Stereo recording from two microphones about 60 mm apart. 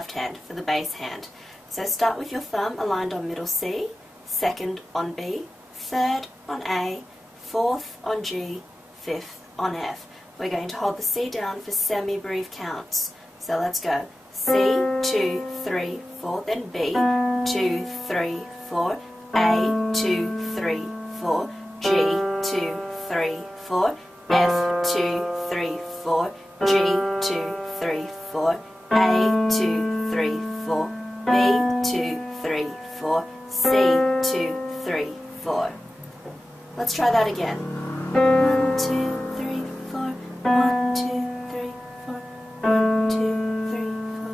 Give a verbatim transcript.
left hand for the bass hand. So start with your thumb aligned on middle C, second on B, third on A, fourth on G, fifth on F. We're going to hold the C down for semi-brief counts. So let's go. C, two, three, four, then B, two, three, four, A, two, three, four, G, two, three, four, F, two, three, four, G, two, three, four, A, two, three, four, B, two, three, four, C, two, three, four. Let's try that again. One, two, three, four, one, two,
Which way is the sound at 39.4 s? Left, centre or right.
Centre.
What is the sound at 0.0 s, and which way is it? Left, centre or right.
A woman's voice, centre.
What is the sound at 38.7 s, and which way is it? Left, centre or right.
A woman's voice, centre.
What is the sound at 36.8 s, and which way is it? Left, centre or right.
A woman's voice, centre.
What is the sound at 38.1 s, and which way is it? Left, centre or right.
Music, centre.